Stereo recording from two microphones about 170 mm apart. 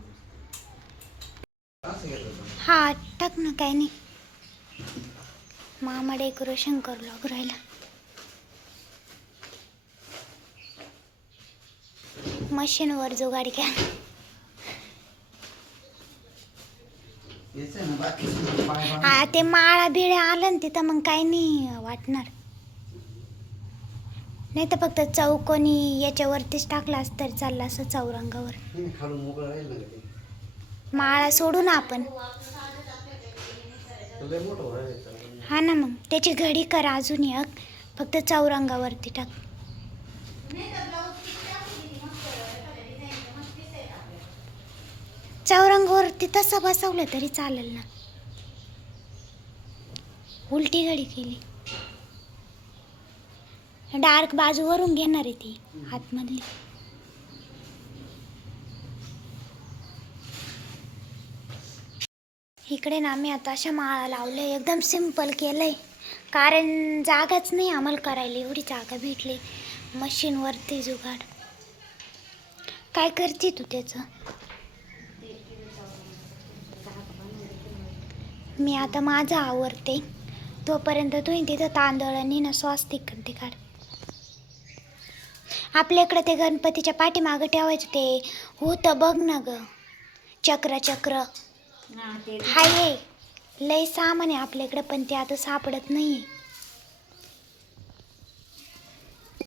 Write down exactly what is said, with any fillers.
हा टाक ना, काय नाही. मामा डेकोरेशन करू लागू राहिला. मशीनवर जो गाडी घ्या. हा ते माळा बिळ्या आलं ना तिथं, मग काही नाही वाटणार. नाही तर फक्त चौकोनी याच्यावरतीच टाकला तर चालला असं चौरंगावर. माळा सोडू ना आपण. हा ना, मग त्याची घडी करा अजून एक, फक्त चौरंगावरती टाक. चौरंगावरती तसा बसवलं तरी चालेल ना. उलटी घडी केली. डार्क बाजूवरून घेणार आहे ती आतमधली. इकडे ना आम्ही आता अशा माळा लावले, एकदम सिंपल केलंय, कारण जागाच नाही आम्हाला करायला. एवढी जागा भेटली. मशीनवरती जुगाड. काय करते तू त्याचं? मी आता माझं आवरते, तोपर्यंत तू तिथं तांदळ आणि ना स्वस्तिक ते काढ. आपल्याकडे ते गणपतीच्या पाठीमागं ठेवायचं ते होतं बघ ना ग, चक्र चक्र. हाय लय सामान आहे आपल्याकडे, पण ते आता सापडत नाही.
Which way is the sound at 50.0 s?
25° left (ahead or behind).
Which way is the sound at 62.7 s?
Centre (ahead or behind).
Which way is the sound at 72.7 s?
10° left (ahead or behind).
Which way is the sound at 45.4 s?
15° left (ahead or behind).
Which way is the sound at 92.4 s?
20° left (ahead or behind).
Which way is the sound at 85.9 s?
15° left (ahead or behind).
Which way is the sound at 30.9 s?
15° left (ahead or behind).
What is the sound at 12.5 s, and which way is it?
A child's voice, 10° left (ahead or behind).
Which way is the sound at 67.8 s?
10° left (ahead or behind).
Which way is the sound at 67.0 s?
20° left (ahead or behind).